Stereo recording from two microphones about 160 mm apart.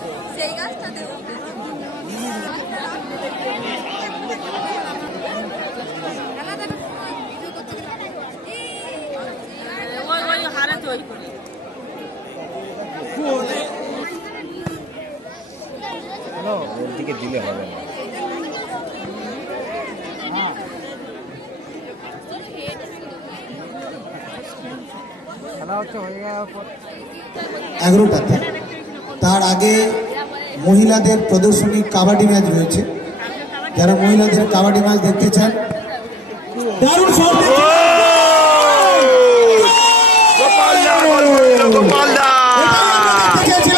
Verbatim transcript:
সেই গাছটাতে হারে তৈরি করে ওর দিকে দিলে হবে না। এগারোটাতে তার আগে মহিলাদের প্রদর্শনী কাবাডি ম্যাচ রয়েছে। যারা মহিলাদের কাবাডি ম্যাচ দেখতে চান দারুণ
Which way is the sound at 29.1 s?
20° left (ahead or behind).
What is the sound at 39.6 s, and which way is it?
Crowd, 40° left (ahead or behind).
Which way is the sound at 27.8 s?
20° left (ahead or behind).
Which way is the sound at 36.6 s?
40° left (ahead or behind).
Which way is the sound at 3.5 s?
45° right (ahead or behind).